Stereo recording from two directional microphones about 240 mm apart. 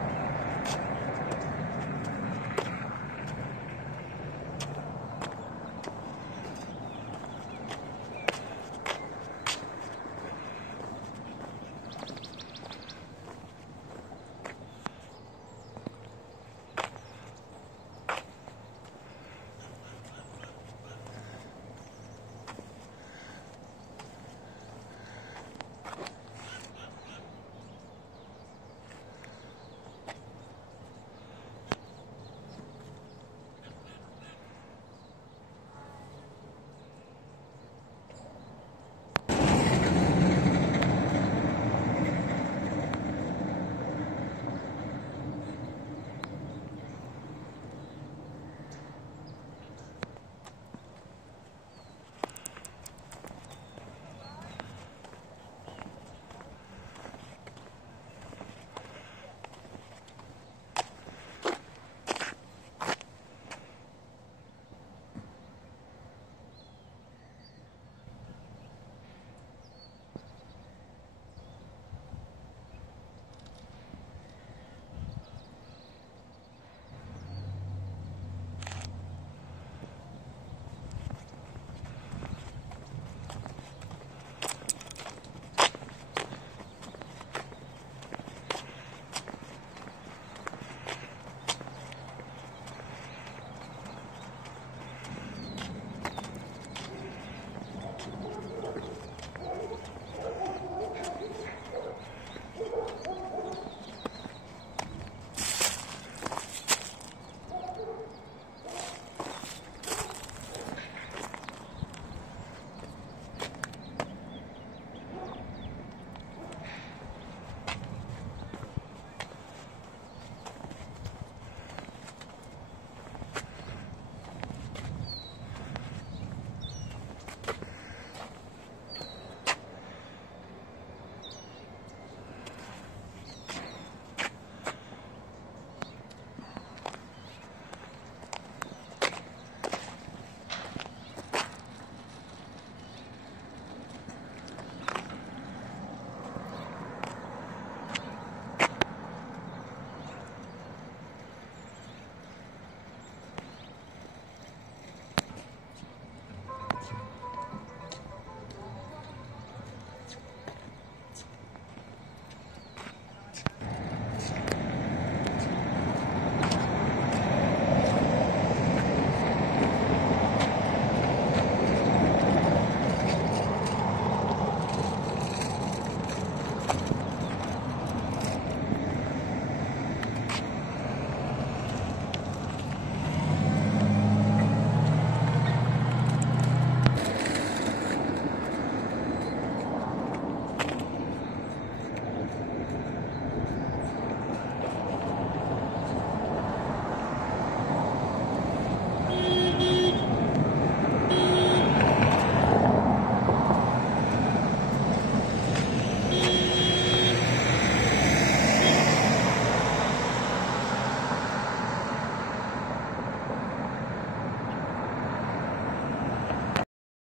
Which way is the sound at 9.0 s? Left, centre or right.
Left.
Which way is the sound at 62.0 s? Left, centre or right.
Centre.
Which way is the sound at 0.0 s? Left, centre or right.
Left.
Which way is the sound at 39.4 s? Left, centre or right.
Left.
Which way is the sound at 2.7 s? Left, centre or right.
Left.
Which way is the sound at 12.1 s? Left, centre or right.
Centre.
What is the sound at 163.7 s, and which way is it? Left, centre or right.
Vehicle, left.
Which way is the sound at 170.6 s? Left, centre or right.
Left.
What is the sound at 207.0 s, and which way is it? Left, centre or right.
Vehicle, left.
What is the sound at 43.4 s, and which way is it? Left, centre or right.
Vehicle, left.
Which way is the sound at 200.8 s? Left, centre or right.
Left.